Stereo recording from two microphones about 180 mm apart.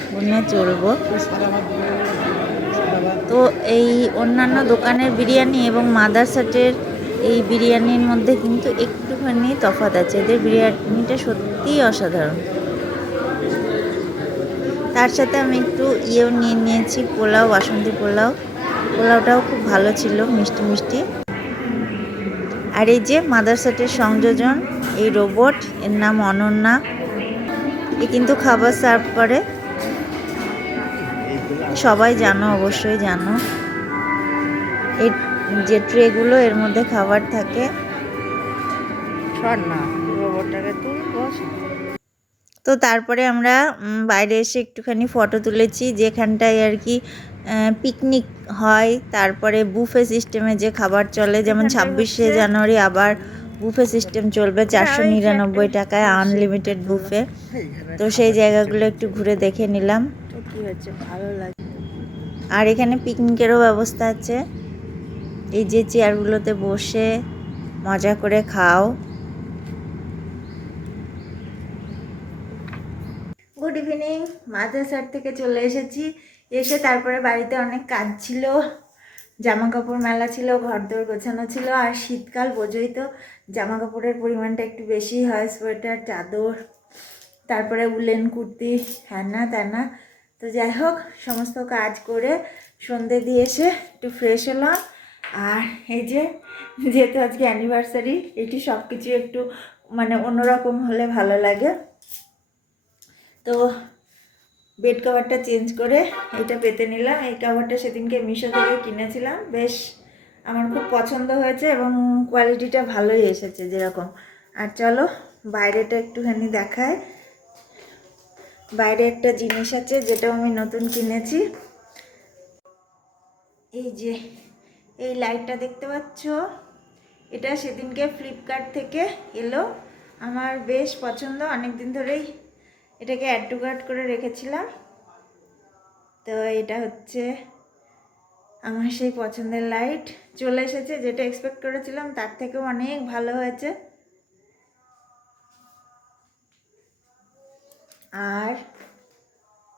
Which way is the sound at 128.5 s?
Centre (ahead or behind).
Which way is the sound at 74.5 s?
5° left (ahead or behind).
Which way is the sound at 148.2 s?
20° right (ahead or behind).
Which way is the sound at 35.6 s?
Centre (ahead or behind).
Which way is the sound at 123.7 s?
Centre (ahead or behind).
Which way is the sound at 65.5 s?
Centre (ahead or behind).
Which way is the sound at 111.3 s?
20° left (ahead or behind).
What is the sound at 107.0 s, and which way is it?
A woman's voice, 40° left (ahead or behind).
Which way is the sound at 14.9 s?
Centre (ahead or behind).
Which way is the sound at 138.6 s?
Centre (ahead or behind).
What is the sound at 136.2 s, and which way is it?
A woman's voice, 5° left (ahead or behind).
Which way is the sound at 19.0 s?
Centre (ahead or behind).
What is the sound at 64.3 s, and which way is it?
A woman's voice, centre (ahead or behind).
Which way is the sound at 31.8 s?
Centre (ahead or behind).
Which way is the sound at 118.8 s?
30° left (ahead or behind).